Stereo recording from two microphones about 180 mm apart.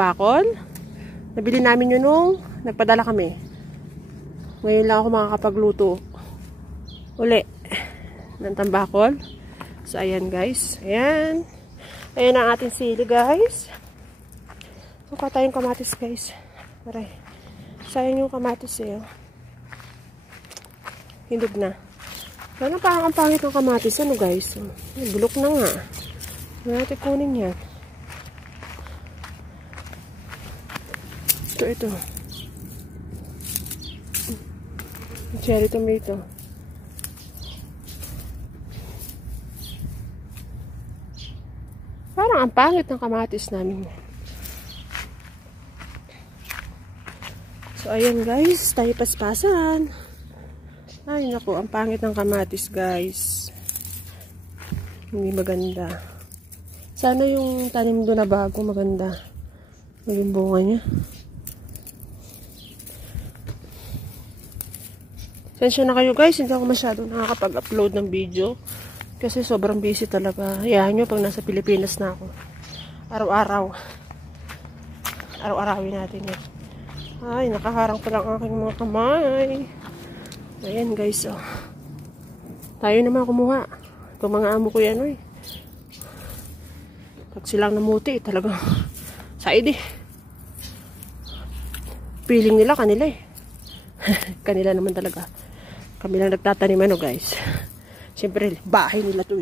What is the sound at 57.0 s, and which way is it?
Speech, 25° right (ahead or behind).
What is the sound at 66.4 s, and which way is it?
Speech, 20° right (ahead or behind).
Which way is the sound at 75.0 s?
Centre (ahead or behind).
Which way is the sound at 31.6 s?
15° right (ahead or behind).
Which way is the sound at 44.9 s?
20° left (ahead or behind).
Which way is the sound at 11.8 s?
Centre (ahead or behind).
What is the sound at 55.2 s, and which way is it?
Speech, 15° right (ahead or behind).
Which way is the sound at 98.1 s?
10° left (ahead or behind).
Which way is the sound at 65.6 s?
10° left (ahead or behind).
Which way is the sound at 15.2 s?
Centre (ahead or behind).